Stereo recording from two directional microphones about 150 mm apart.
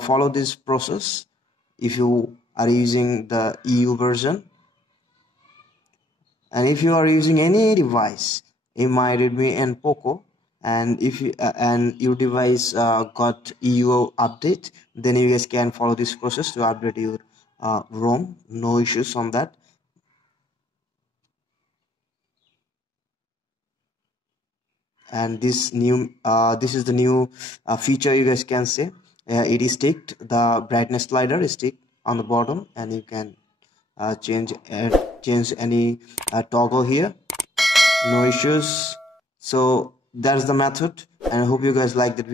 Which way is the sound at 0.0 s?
30° left (ahead or behind).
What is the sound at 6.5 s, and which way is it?
Speech, 25° left (ahead or behind).